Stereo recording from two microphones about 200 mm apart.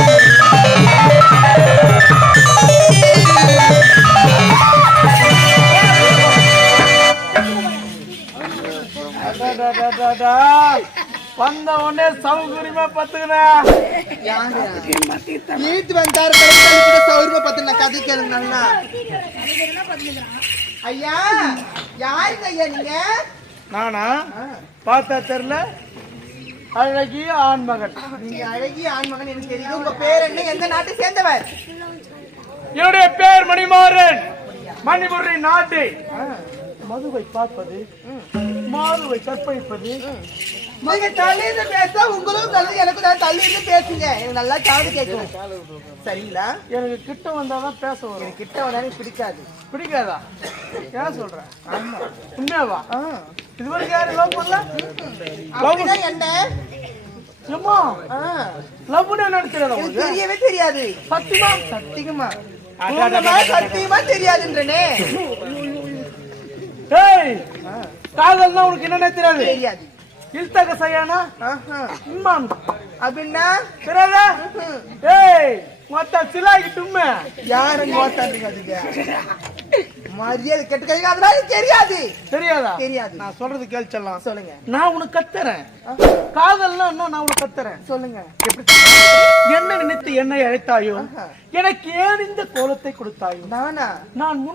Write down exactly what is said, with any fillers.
வந்தவனே சௌகரியமா பத்துக்கணா வீட்டு வந்தாரு சௌகரியமா பத்துனா கதை கேளுங்க நல்லா. ஐயா யாருங்க ஐயா நீங்க? நானா பார்த்தா தெரியல, அழகிய ஆண்மகன். நீங்க அழகிய ஆண்மகன் எனக்கு தெரியும். உங்க பேர் என்ன, எந்த நாட்டை சேர்ந்தவர்? என்னுடைய பேர் மணிமாறன், மணிபுரி நாட்டு. மதுவை பார்ப்பது, மாதுவை கற்பழிப்பது. நீங்க தள்ளி இருந்து பேச உங்களும் தள்ளி எனக்கு தள்ளி இருந்து பேசுங்க, எனக்கு நல்லா காது கேட்கும். சரிங்களா? எனக்கு கிட்ட வந்தாதான் பேச வரும். எனக்கு கிட்ட வந்தாலும் பிடிக்காது. பிடிக்காதா? ஏன் சொல்றேன்? ஆமா உண்மையாவா? இதுவரைக்கும் யாரும் லவ் பண்ணல? என்ன சும்மா லவ்னு நினைக்கிறேன். தெரியவே தெரியாது. சத்தியமா சத்தியமா சத்தியமா தெரியாதுன்றனே. ஏய் காதல் தான் உனக்கு என்னன்னு தெரியாது? தெரியாது. இல்தக சயானா இம்மாம் அப்படின்னா தெரியாத? ஏய் மொத்த சிலாகிட்டுமே யாரு மோத்தாந்துங்க மரியாதை கெட்டு கை அதனால தெரியாது. தெரியாதா? தெரியாது. நான் சொல்றது கேள்ச்சலாம். சொல்லுங்க. நான் உனக்கு கத்துறேன் காதல்னா என்ன, நான் உனக்கு கத்துறேன். சொல்லுங்க. எப்படி என்ன நினைத்து என்னை அழைத்தாயோ, எனக்கு ஏன் இந்த கோலத்தை கொடுத்தாயோ? நானா நான்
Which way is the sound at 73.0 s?
10° left (ahead or behind).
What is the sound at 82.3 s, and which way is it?
Clang, 5° right (ahead or behind).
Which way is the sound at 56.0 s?
15° left (ahead or behind).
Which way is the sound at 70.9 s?
10° right (ahead or behind).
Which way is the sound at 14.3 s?
20° left (ahead or behind).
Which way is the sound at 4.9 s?
Centre (ahead or behind).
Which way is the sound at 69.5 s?
10° left (ahead or behind).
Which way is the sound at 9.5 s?
45° left (ahead or behind).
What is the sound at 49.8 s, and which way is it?
A man's voice, 5° right (ahead or behind).